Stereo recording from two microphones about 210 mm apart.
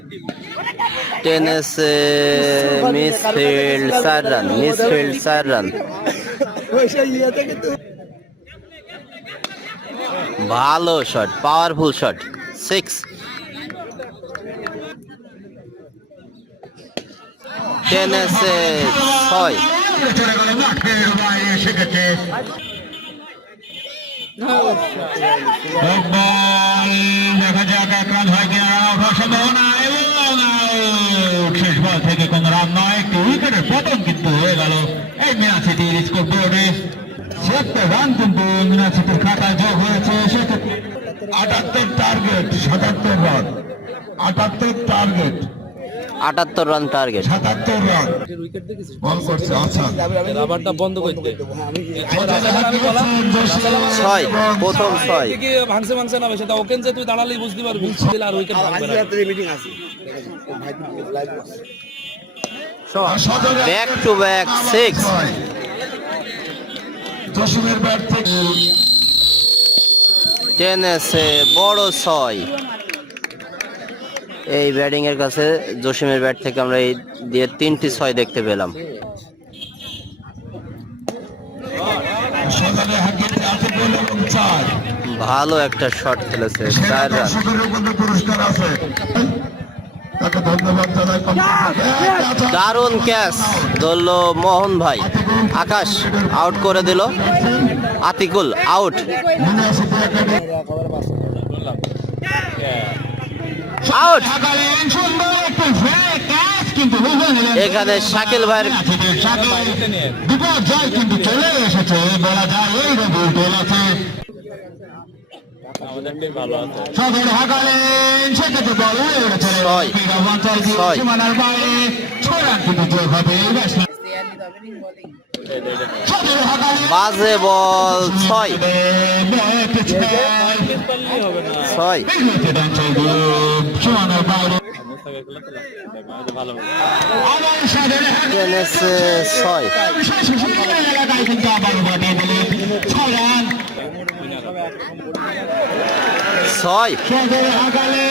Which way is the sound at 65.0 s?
20° right (ahead or behind).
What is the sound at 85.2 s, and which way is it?
Speech, centre (ahead or behind).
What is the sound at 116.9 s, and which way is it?
A man's voice, 20° right (ahead or behind).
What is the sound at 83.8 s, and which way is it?
Music, 30° right (ahead or behind).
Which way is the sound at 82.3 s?
30° right (ahead or behind).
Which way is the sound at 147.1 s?
35° right (ahead or behind).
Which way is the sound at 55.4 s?
50° right (ahead or behind).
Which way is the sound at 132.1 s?
40° right (ahead or behind).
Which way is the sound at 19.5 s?
35° right (ahead or behind).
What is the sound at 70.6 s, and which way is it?
Speech, centre (ahead or behind).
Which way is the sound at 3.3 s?
5° right (ahead or behind).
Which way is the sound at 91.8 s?
20° right (ahead or behind).